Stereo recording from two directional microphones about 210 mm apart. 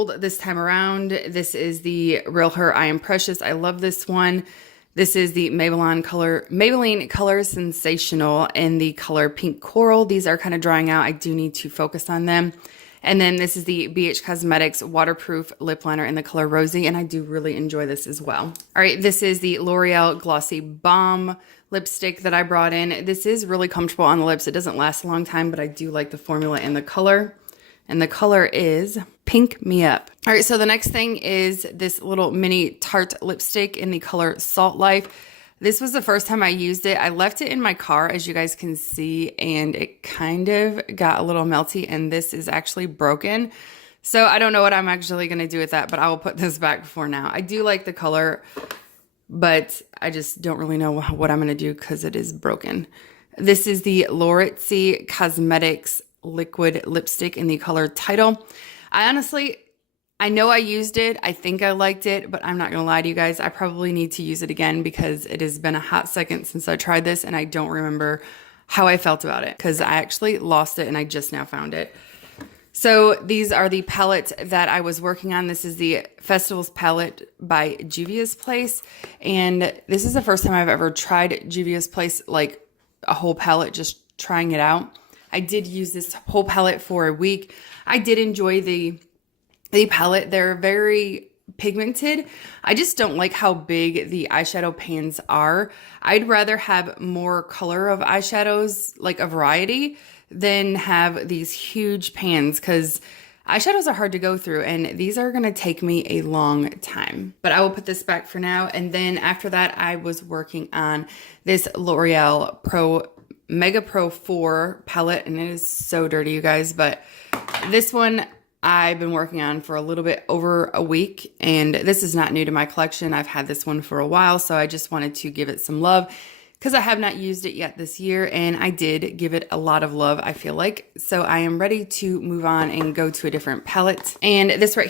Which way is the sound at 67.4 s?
45° left (ahead or behind).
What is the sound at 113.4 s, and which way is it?
Speech, 40° left (ahead or behind).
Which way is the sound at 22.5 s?
45° left (ahead or behind).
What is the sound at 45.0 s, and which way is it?
Speech, 45° left (ahead or behind).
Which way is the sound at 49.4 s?
45° left (ahead or behind).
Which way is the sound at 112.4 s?
40° left (ahead or behind).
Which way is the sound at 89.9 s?
40° left (ahead or behind).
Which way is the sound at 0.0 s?
45° left (ahead or behind).